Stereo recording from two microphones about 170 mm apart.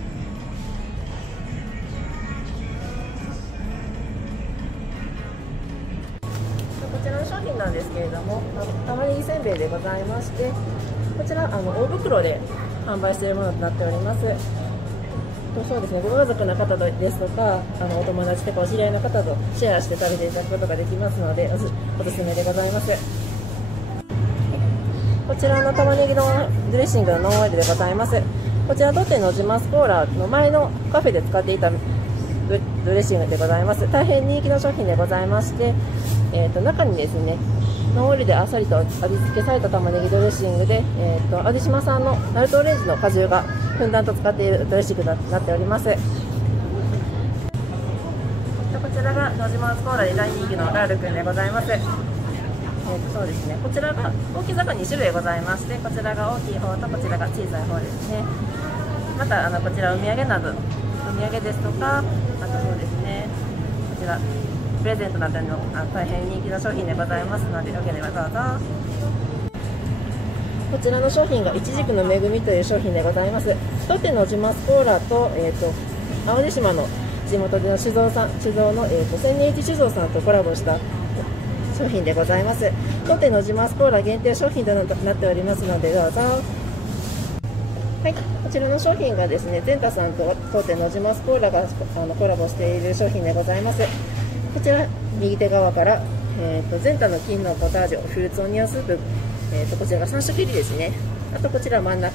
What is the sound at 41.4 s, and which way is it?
Speech, 25° right (ahead or behind).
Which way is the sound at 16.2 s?
40° left (ahead or behind).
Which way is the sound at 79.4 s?
35° left (ahead or behind).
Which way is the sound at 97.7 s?
60° left (ahead or behind).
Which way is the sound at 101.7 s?
60° left (ahead or behind).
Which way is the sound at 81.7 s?
40° left (ahead or behind).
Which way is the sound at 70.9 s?
30° left (ahead or behind).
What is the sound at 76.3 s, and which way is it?
Speech, 35° left (ahead or behind).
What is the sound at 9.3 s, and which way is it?
Speech, 20° left (ahead or behind).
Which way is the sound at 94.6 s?
45° left (ahead or behind).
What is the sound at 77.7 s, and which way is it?
Speech, 35° left (ahead or behind).